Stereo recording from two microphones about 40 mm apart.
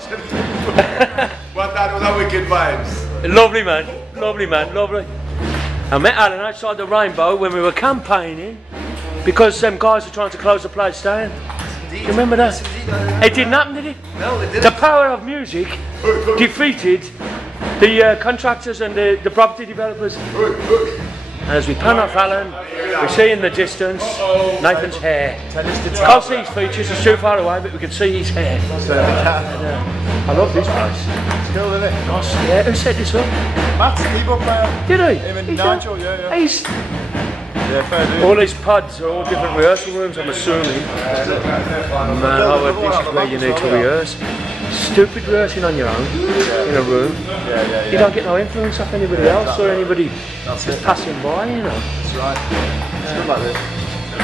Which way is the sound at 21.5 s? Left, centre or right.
Centre.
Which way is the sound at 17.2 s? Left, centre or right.
Right.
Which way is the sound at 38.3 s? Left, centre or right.
Centre.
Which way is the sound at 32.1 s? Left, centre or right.
Centre.